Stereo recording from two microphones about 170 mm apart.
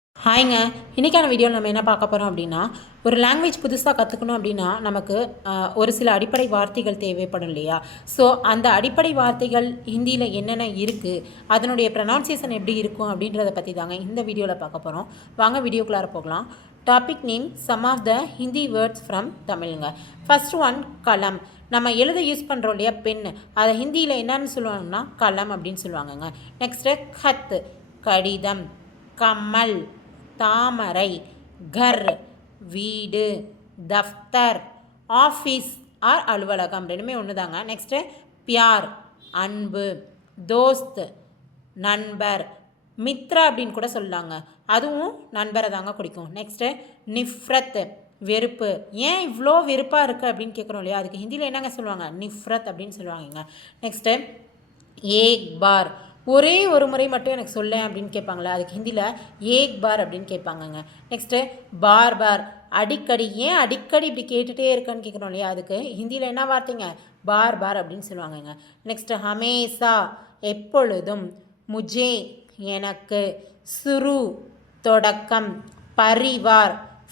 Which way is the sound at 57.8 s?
30° left (ahead or behind).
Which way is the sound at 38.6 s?
35° left (ahead or behind).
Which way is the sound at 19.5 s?
25° left (ahead or behind).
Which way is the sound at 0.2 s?
35° left (ahead or behind).